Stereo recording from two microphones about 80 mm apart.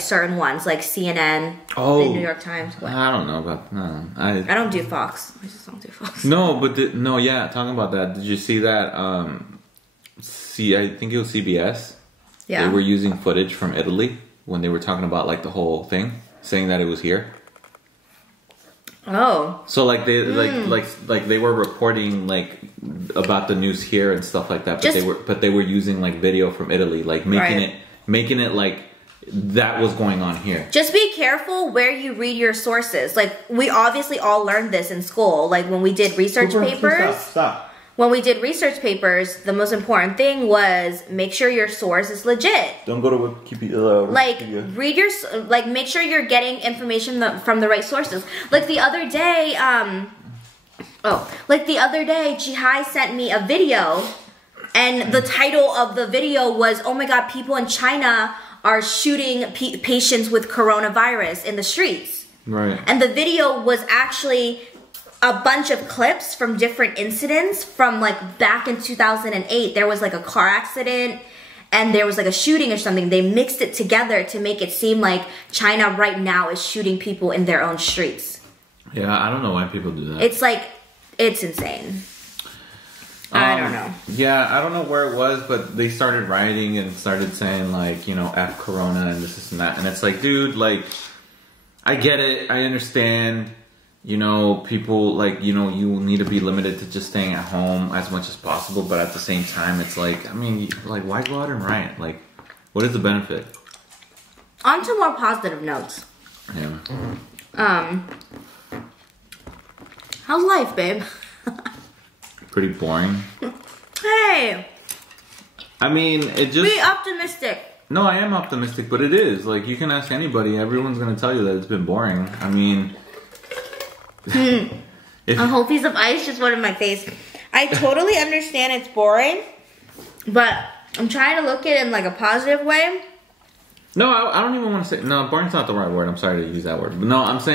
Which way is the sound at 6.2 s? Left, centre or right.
Right.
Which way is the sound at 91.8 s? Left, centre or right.
Right.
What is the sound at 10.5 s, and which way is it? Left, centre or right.
Speech, right.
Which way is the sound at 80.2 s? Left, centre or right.
Centre.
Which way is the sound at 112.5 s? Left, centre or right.
Right.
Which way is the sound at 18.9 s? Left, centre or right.
Centre.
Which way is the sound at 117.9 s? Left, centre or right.
Right.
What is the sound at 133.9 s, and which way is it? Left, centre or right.
Speech, right.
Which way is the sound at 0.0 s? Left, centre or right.
Centre.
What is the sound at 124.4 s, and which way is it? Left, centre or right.
A woman's voice, centre.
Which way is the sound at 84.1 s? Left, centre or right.
Right.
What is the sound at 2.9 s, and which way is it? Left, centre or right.
Speech, right.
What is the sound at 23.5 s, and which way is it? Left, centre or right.
Speech, right.